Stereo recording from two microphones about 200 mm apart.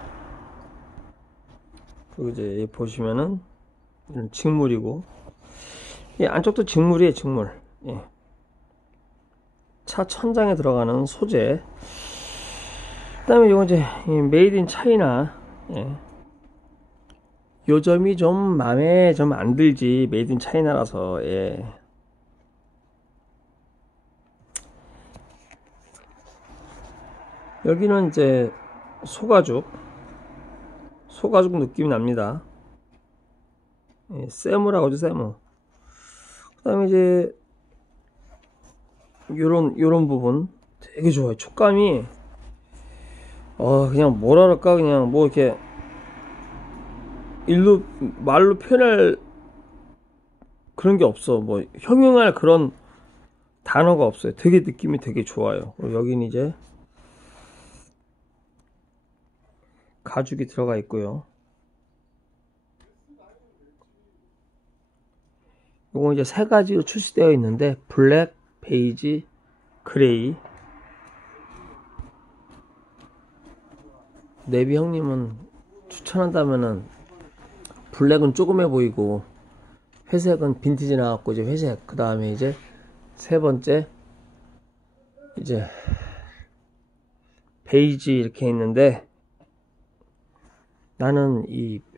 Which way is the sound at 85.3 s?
15° right (ahead or behind).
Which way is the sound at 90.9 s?
10° right (ahead or behind).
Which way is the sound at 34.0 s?
10° left (ahead or behind).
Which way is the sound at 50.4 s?
10° left (ahead or behind).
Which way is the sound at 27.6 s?
15° left (ahead or behind).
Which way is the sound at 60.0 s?
10° left (ahead or behind).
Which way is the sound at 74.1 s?
5° right (ahead or behind).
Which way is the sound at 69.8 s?
10° left (ahead or behind).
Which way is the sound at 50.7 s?
10° left (ahead or behind).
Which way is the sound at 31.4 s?
10° left (ahead or behind).